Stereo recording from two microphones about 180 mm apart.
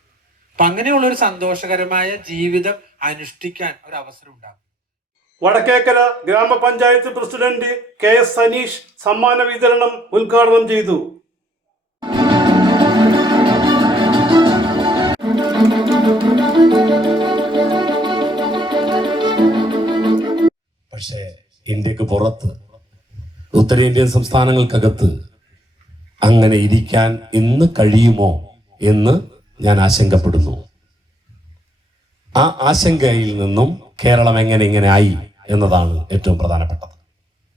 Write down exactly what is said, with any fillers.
അപ്പൊ അങ്ങനെയുള്ളൊരു സന്തോഷകരമായ ജീവിതം അനുഷ്ഠിക്കാൻ ഒരു അവസരം ഉണ്ടാകും. വടക്കേക്കര ഗ്രാമപഞ്ചായത്ത് പ്രസിഡന്റ് കെ എസ് സനീഷ് സമ്മാന വിതരണം ഉദ്ഘാടനം ചെയ്തു. പക്ഷേ ഇന്ത്യക്ക് പുറത്ത് ഉത്തരേന്ത്യൻ സംസ്ഥാനങ്ങൾക്കകത്ത് അങ്ങനെ ഇരിക്കാൻ ഇന്ന് കഴിയുമോ എന്ന് ഞാൻ ആശങ്കപ്പെടുന്നു. ആ ആശങ്കയിൽ നിന്നും കേരളം എങ്ങനെ ഇങ്ങനെ ആയി എന്നതാണ് ഏറ്റവും പ്രധാനപ്പെട്ടത്.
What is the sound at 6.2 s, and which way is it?
Speech, 15° right (ahead or behind).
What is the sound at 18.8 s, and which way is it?
Music, 25° right (ahead or behind).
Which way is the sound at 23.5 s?
25° right (ahead or behind).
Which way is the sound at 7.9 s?
15° right (ahead or behind).